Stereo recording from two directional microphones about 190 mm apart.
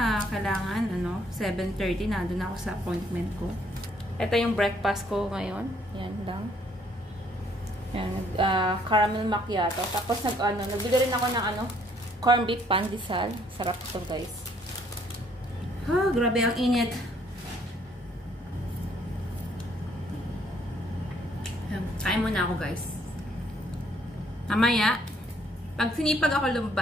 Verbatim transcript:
Uh, kailangan, ano, seven thirty, nandun ako sa appointment ko. Ito yung breakfast ko ngayon. Yan lang. Yan, uh, caramel macchiato. Tapos, nag, ano, nagbili rin ako ng, ano, corn beef pandesal. Sarap ito, guys. Ah, grabe ang init. Kain muna ako, guys. Mamaya, pag sinipag ako lumabas,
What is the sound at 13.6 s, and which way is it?
Speech, 25° right (ahead or behind).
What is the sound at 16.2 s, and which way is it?
A woman's voice, centre (ahead or behind).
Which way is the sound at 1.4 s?
Centre (ahead or behind).